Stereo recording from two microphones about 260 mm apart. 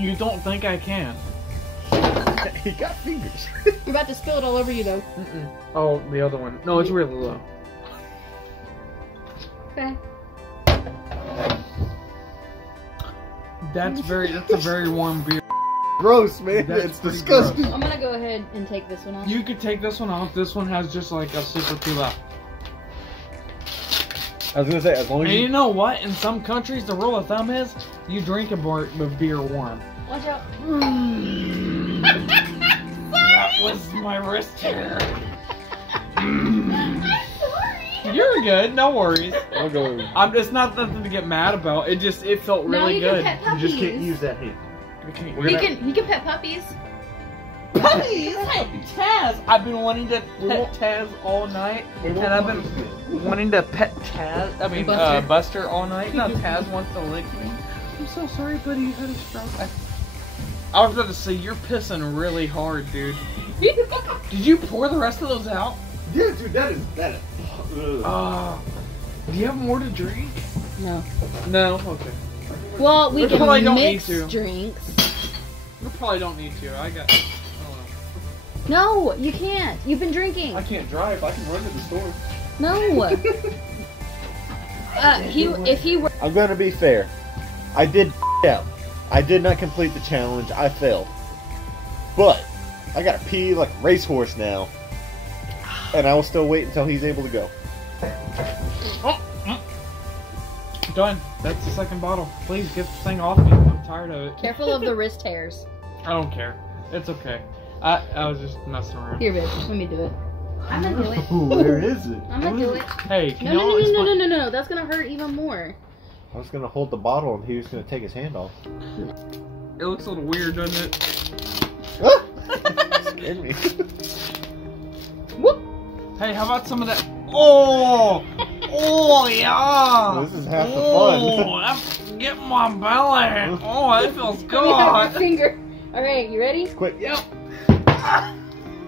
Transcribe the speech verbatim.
You don't think I can? He got fingers. You're about to spill it all over you, though. Mm-mm. Oh, the other one. No, it's really low. Okay. That's very. That's a very warm beer. Gross, man. That's it's disgusting. Gross. I'm gonna go ahead and take this one off. You could take this one off. This one has just like a sip or two left. I was gonna say, as long as and you... you know what? In some countries, the rule of thumb is you drink a beer warm. Watch out. Mm. That was my wrist hair. Mm. I'm You're good. No worries. I'll go. I'm, it's not nothing to get mad about. It just it felt really no, you good. Can pet puppies. You just can't use that hand. Can't, he gonna... can. He can pet puppies. Puppies? Taz! I've been wanting to pet Taz all night, and I've been wanting to pet Taz. I mean, Buster, uh, Buster all night. Now Taz wants to lick me. I'm so sorry, buddy. You had a stroke. I, I was about to say you're pissing really hard, dude. Did you pour the rest of those out? Yeah, dude. That is that is. Uh, do you have more to drink? No. No. Okay. Well, we, we can mix drinks. We probably don't need to. I got. No, you can't. You've been drinking. I can't drive. I can run to the store. No. uh, he, if he were... I'm gonna be fair. I did out. I did not complete the challenge. I failed. But I gotta pee like a racehorse now, and I will still wait until he's able to go. Oh, done. That's the second bottle. Please get the thing off me. I'm tired of it. Careful of the wrist hairs. I don't care. It's okay. I, I was just messing around. Here, bitch. Let me do it. I'm gonna do it. Ooh, where is it? I'm gonna do it. Hey, can no, y'all no, no, no, no, no, no. That's gonna hurt even more. I was gonna hold the bottle and he was gonna take his hand off. It looks a little weird, doesn't it? Ah! Scared me. Whoop! Hey, how about some of that? Oh! Oh, yeah! This is half the oh, fun. Oh, that's getting my belly. Oh, that feels good. Let me have your finger. Alright, you ready? Quick. Yep.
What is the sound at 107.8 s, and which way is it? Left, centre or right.
Speech, centre.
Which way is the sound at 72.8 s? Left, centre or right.
Left.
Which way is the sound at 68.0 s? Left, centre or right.
Centre.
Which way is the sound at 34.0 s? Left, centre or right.
Centre.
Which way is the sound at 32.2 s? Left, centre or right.
Left.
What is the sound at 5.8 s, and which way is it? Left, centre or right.
Speech, centre.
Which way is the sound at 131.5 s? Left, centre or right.
Centre.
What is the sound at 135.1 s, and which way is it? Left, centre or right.
A woman's voice, left.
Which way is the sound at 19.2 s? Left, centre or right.
Centre.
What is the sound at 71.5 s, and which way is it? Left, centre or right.
Speech, centre.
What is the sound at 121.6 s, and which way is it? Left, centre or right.
Music, centre.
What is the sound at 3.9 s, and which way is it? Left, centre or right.
A woman's voice, left.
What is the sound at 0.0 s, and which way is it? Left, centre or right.
Speech, centre.